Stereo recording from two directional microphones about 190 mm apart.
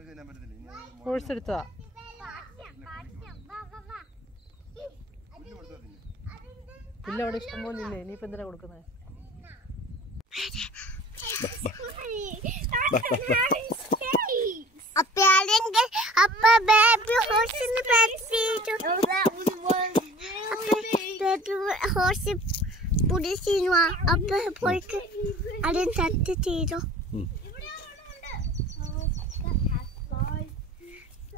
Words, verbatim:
Course എടുത്തതാ. പുല്ല് അവിടെ ഇഷ്ടം പോലെ ഇല്ലേ? ഇനിയിപ്പോ എന്തിനാ കൊടുക്കുന്നത്?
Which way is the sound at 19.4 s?
25° left (ahead or behind).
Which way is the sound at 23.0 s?
Centre (ahead or behind).